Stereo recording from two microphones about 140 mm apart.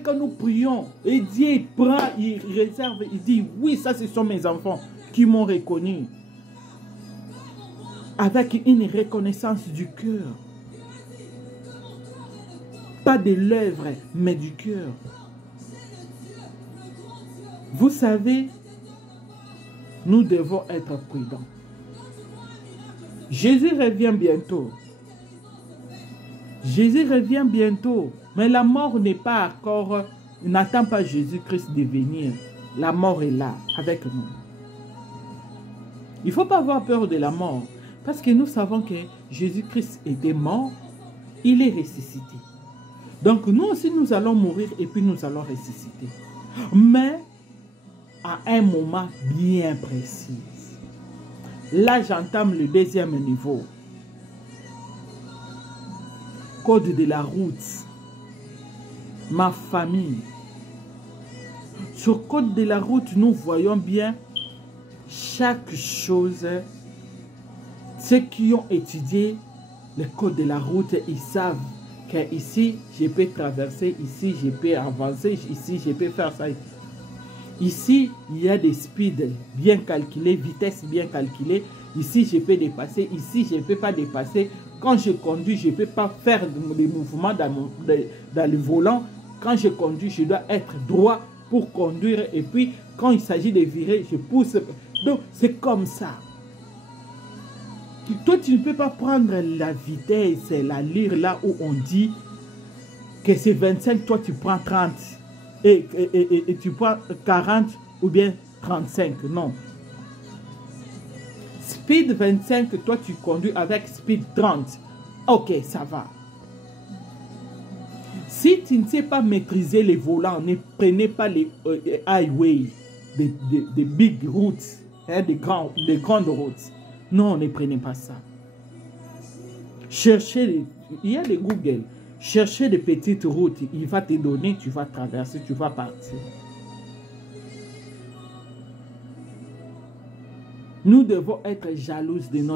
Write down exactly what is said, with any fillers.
Quand nous prions, et Dieu il prend, il réserve, il dit, oui, ça ce sont mes enfants qui m'ont reconnu. Avec une reconnaissance du cœur. Pas de l'œuvre, mais du cœur. Vous savez, nous devons être prudents. Jésus revient bientôt. Jésus revient bientôt. Mais la mort n'est pas encore... N'attend pas Jésus-Christ de venir. La mort est là, avec nous. Il ne faut pas avoir peur de la mort. Parce que nous savons que Jésus-Christ était mort. Il est ressuscité. Donc nous aussi, nous allons mourir et puis nous allons ressusciter. Mais à un moment bien précis. Là, j'entame le deuxième niveau. Code de la route. Ma famille. Sur code de la route, nous voyons bien chaque chose. Ceux qui ont étudié le code de la route, ils savent que ici, je peux traverser, ici, je peux avancer, ici, je peux faire ça. Ici, il y a des speeds bien calculés, vitesse bien calculée. Ici, je peux dépasser. Ici, je ne peux pas dépasser. Quand je conduis, je ne peux pas faire des mouvements dans, mon, dans le volant. Quand je conduis, je dois être droit pour conduire. Et puis, quand il s'agit de virer, je pousse. Donc, c'est comme ça. Toi, tu ne peux pas prendre la vitesse, l'allure là où on dit que c'est vingt-cinq, toi, tu prends trente. Et, et, et, et tu prends quarante ou bien trente-cinq. Non. Speed vingt-cinq, toi tu conduis avec speed trente. Ok, ça va. Si tu ne sais pas maîtriser les volants, ne prenez pas les euh, highways, des de, de big routes, hein, des, grands, des grandes routes. Non, ne prenez pas ça. Cherchez, les, il y a des Google. Cherchez des petites routes, il va te donner, tu vas traverser, tu vas partir. Nous devons être jalouses de notre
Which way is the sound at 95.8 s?
20° left (ahead or behind).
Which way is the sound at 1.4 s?
25° left (ahead or behind).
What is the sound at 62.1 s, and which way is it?
Speech, 25° left (ahead or behind).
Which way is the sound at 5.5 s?
40° left (ahead or behind).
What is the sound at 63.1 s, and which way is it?
Speech, 40° left (ahead or behind).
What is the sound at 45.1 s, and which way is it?
A woman's voice, 45° left (ahead or behind).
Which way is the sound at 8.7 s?
30° left (ahead or behind).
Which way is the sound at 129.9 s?
20° left (ahead or behind).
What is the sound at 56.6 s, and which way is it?
A man's voice, 20° left (ahead or behind).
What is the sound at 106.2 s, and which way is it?
Speech, 40° left (ahead or behind).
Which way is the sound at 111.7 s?
25° left (ahead or behind).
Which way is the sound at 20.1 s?
30° left (ahead or behind).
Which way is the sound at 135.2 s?
50° left (ahead or behind).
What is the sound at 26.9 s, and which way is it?
Speech, 40° left (ahead or behind).